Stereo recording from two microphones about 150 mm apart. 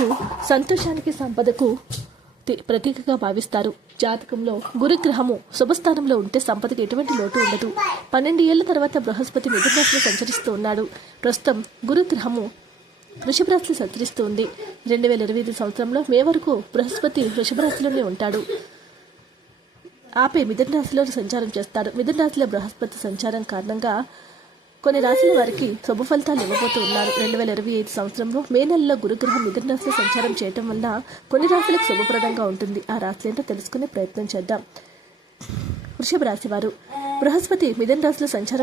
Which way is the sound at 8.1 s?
30° right (ahead or behind).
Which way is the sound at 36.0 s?
20° right (ahead or behind).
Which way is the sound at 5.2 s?
20° right (ahead or behind).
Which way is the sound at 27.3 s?
20° right (ahead or behind).